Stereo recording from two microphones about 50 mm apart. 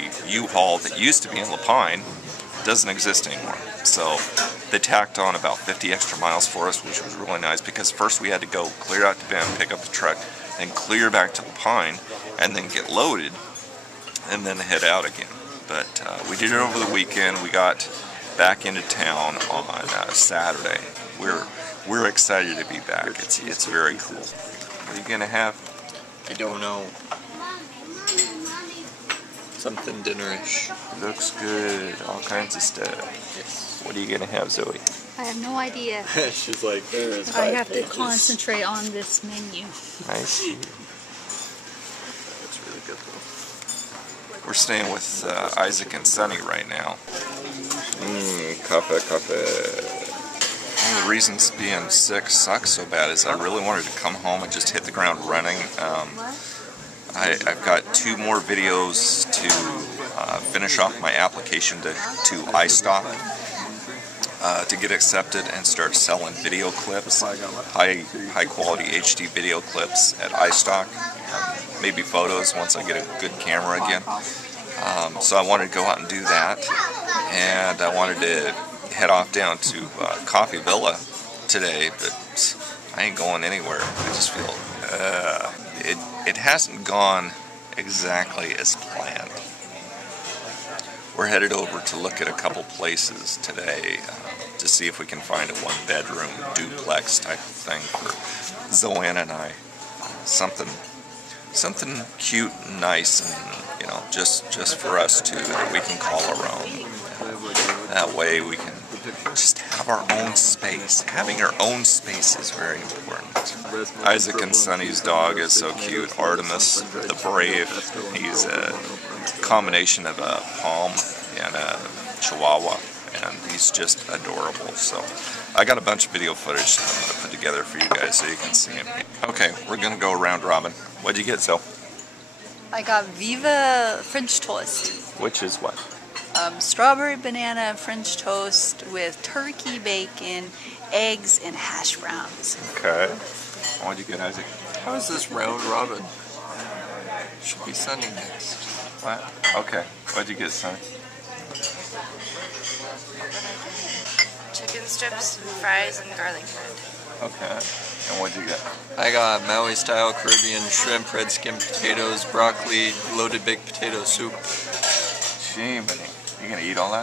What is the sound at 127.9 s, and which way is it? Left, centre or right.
Speech, centre.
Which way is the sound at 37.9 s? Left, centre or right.
Left.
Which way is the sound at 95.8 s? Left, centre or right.
Centre.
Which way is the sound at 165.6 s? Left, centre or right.
Centre.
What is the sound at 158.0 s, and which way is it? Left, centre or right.
Speech, right.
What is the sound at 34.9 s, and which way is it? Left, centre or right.
Speech, centre.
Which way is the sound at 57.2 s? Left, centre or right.
Centre.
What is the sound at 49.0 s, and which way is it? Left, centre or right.
Speech, centre.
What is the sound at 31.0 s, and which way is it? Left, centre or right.
Speech, right.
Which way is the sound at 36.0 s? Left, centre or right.
Right.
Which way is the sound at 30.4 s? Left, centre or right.
Centre.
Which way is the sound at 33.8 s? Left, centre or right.
Left.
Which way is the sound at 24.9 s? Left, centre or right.
Centre.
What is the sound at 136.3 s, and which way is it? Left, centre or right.
A woman's voice, centre.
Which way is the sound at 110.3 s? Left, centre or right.
Centre.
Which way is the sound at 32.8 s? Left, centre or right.
Centre.